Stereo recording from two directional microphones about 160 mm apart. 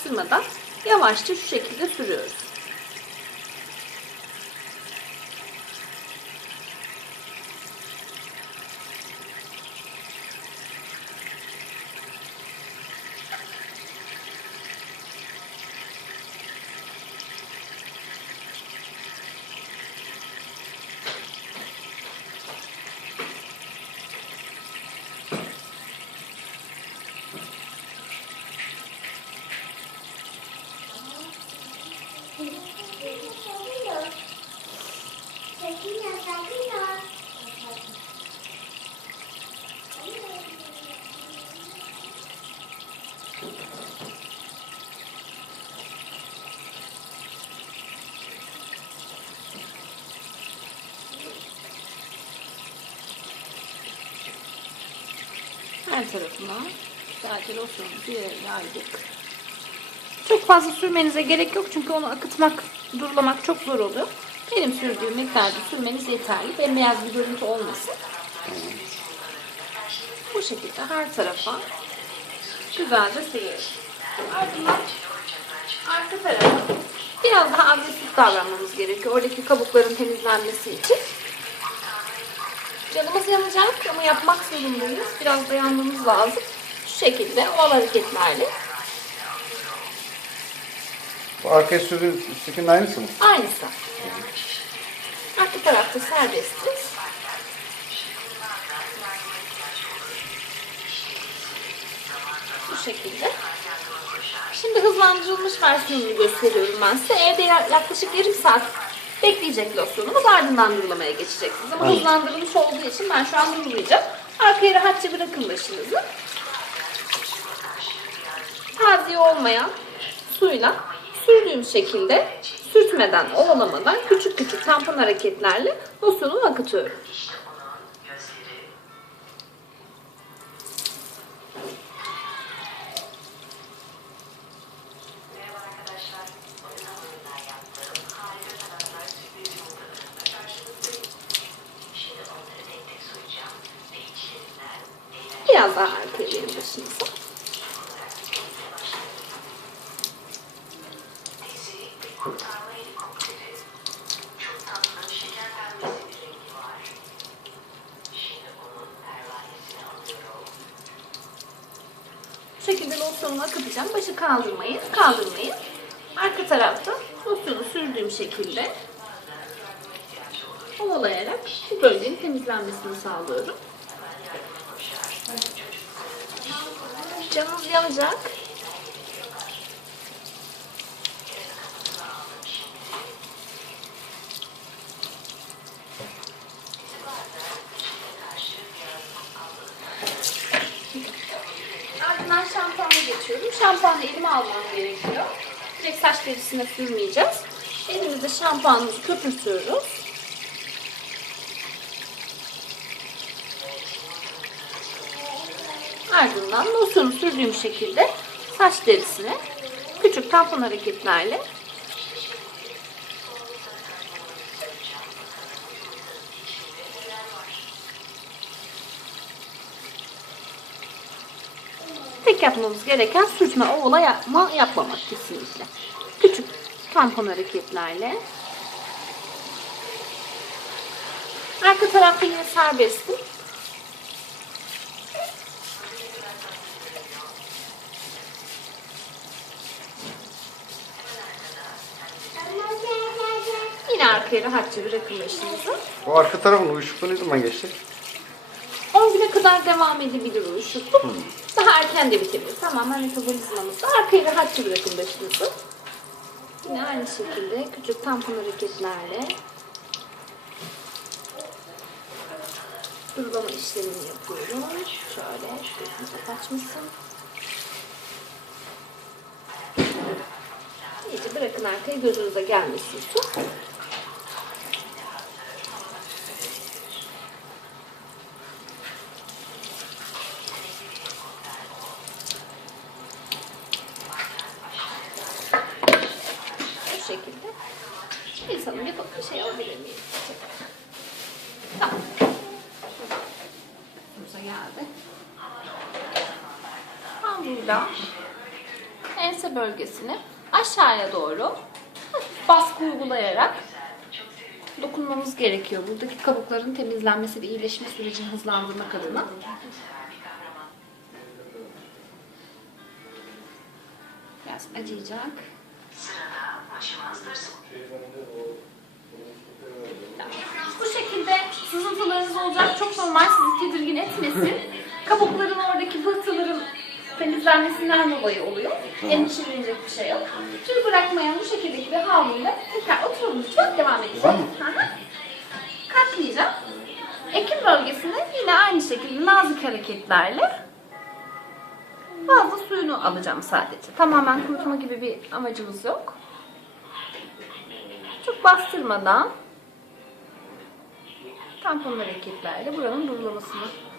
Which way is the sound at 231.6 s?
Centre (ahead or behind).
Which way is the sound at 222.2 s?
5° right (ahead or behind).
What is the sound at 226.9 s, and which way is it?
Speech, centre (ahead or behind).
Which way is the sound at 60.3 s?
15° right (ahead or behind).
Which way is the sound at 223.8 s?
20° right (ahead or behind).